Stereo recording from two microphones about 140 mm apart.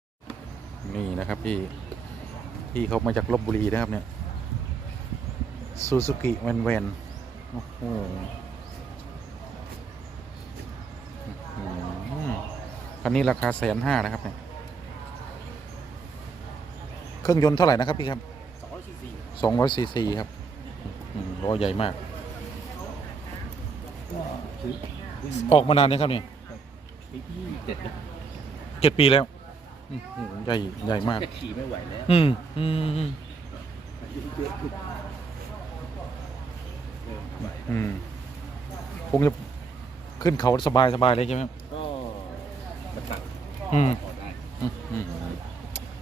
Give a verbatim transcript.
นี่นะครับพี่พี่เขามาจากลพบุรีนะครับเนี่ยซูซูกิแวนแวนโอ้โหคันนี้ราคาแสนห้านะครับเนี่ยเครื่องยนต์เท่าไหร่นะครับพี่ครับสองร้อยซีซีครับล้อใหญ่มากออกมานานยังครับเนี่ยเจ็ดปีแล้วใหญ่ใหญ่มากขี่ไม่ไหวแล้วอืมอืมอืมคงจะขึ้นเขาสบายสบายเลยใช่ไหมก็จะตักอืม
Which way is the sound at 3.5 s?
15° left (ahead or behind).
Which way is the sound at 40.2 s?
25° left (ahead or behind).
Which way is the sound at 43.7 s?
55° left (ahead or behind).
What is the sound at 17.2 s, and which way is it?
Speech, 25° left (ahead or behind).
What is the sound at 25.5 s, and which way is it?
Speech, 45° left (ahead or behind).